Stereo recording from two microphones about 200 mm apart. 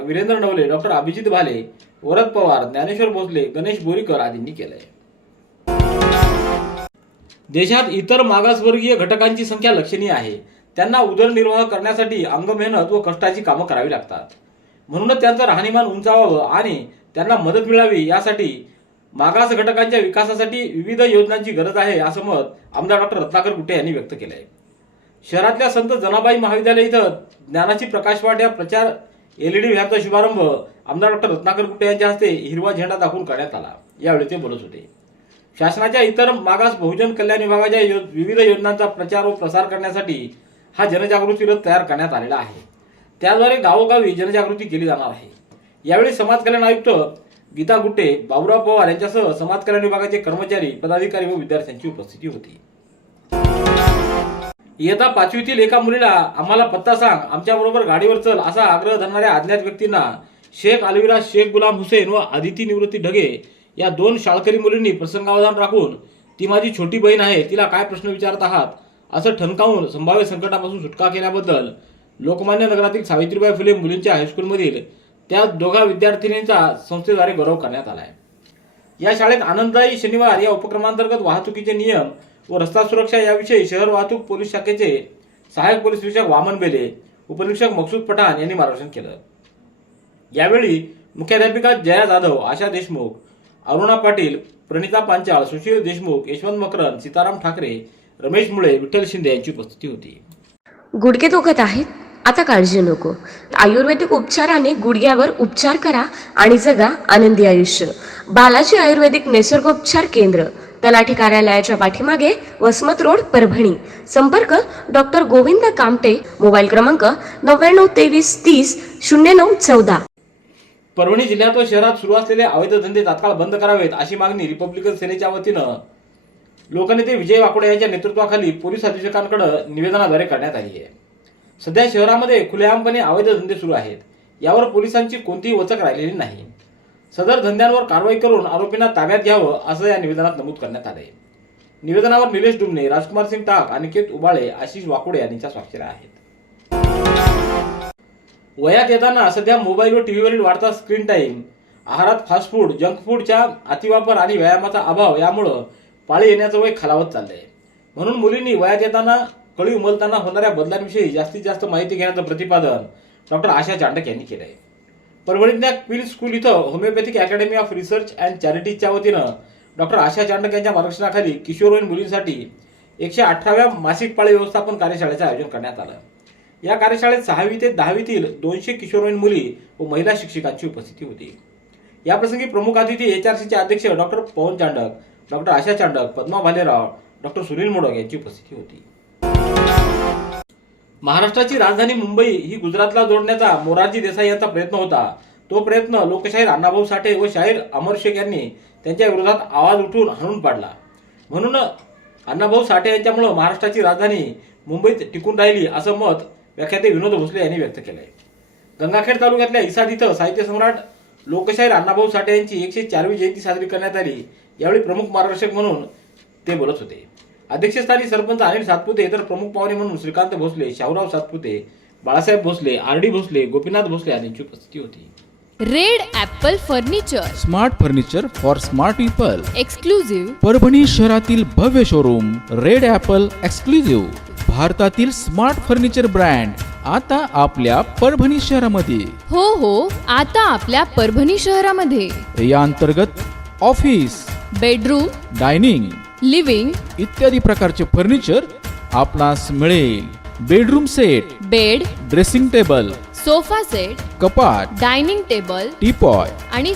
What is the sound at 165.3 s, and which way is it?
Speech, 50° left (ahead or behind).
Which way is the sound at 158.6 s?
50° left (ahead or behind).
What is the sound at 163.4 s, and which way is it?
Speech, 50° left (ahead or behind).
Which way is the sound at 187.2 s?
55° left (ahead or behind).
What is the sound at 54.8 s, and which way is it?
A man's voice, 55° left (ahead or behind).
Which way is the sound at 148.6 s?
50° left (ahead or behind).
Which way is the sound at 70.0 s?
50° left (ahead or behind).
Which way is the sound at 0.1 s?
55° left (ahead or behind).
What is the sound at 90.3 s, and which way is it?
A man's voice, 55° left (ahead or behind).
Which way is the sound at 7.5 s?
50° left (ahead or behind).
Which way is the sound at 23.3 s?
55° left (ahead or behind).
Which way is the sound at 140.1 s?
55° left (ahead or behind).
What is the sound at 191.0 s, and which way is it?
Speech, 50° left (ahead or behind).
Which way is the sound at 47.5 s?
55° left (ahead or behind).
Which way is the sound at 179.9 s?
50° left (ahead or behind).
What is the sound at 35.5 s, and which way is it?
A man's voice, 55° left (ahead or behind).